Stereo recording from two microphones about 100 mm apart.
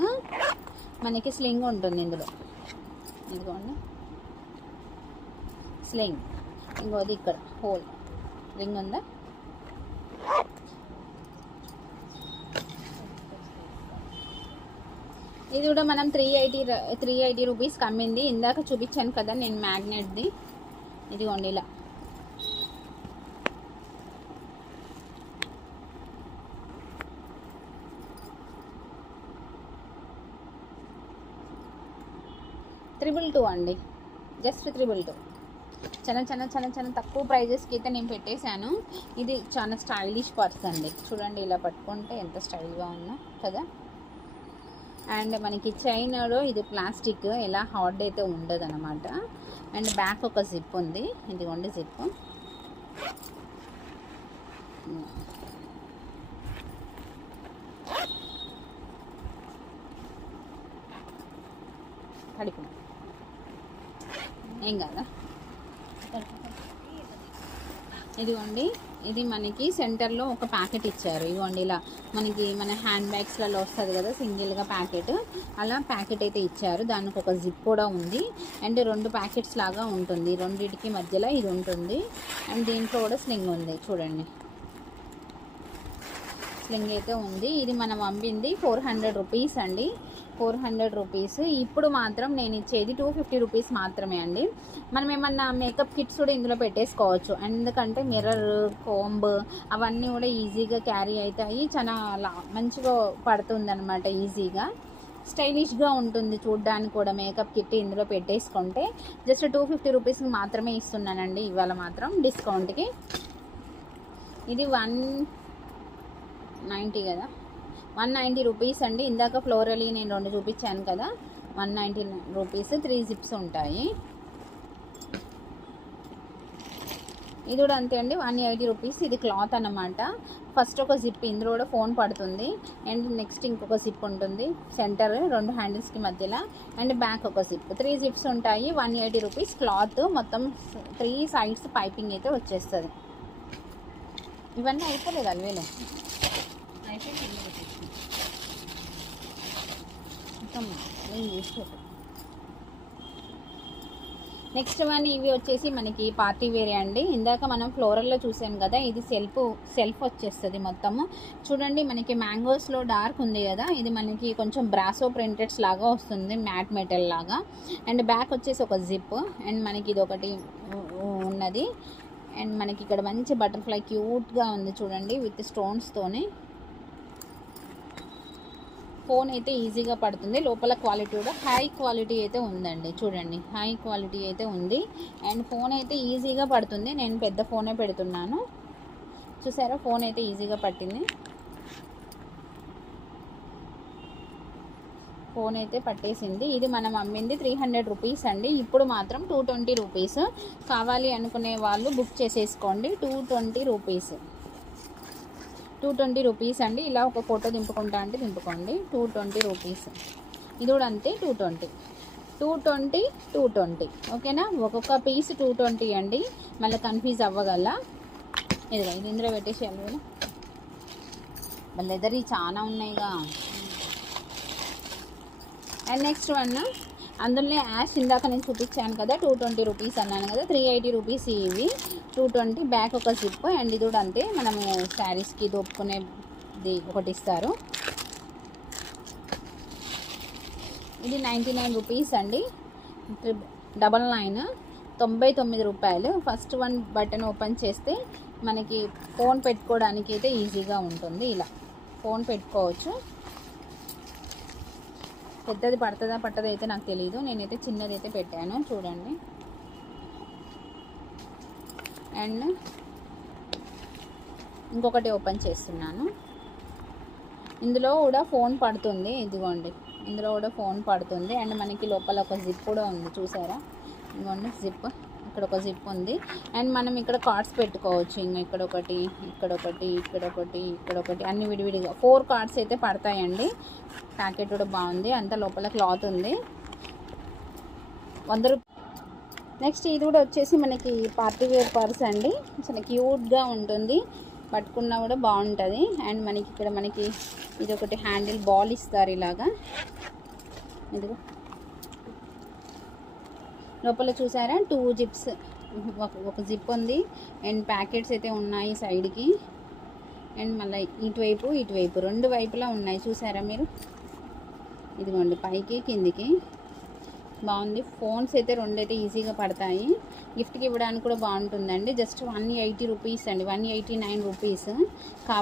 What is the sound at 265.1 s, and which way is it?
Speech, 15° left (ahead or behind).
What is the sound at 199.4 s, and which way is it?
Speech, 60° left (ahead or behind).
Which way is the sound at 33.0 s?
20° left (ahead or behind).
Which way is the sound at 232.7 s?
15° left (ahead or behind).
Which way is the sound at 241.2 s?
15° left (ahead or behind).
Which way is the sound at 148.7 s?
75° right (ahead or behind).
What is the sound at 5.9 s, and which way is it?
A woman's voice, 25° right (ahead or behind).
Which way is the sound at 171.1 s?
10° left (ahead or behind).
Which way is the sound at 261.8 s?
15° left (ahead or behind).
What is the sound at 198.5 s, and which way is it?
A woman's voice, 25° left (ahead or behind).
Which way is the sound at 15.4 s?
20° left (ahead or behind).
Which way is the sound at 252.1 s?
20° left (ahead or behind).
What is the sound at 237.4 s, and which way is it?
Crumpling, 5° left (ahead or behind).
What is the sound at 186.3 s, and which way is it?
A woman's voice, 15° left (ahead or behind).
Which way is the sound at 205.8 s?
20° left (ahead or behind).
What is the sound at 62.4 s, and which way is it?
Speech, 15° left (ahead or behind).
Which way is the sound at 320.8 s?
15° left (ahead or behind).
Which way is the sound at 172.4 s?
15° left (ahead or behind).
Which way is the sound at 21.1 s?
20° left (ahead or behind).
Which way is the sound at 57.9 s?
10° right (ahead or behind).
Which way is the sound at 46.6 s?
15° left (ahead or behind).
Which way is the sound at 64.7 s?
20° left (ahead or behind).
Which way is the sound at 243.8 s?
20° left (ahead or behind).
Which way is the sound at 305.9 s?
15° left (ahead or behind).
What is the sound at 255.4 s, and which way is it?
Speech, 20° left (ahead or behind).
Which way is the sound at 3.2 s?
20° left (ahead or behind).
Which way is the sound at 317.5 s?
15° left (ahead or behind).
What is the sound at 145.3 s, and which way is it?
A woman's voice, 15° left (ahead or behind).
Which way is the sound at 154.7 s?
25° left (ahead or behind).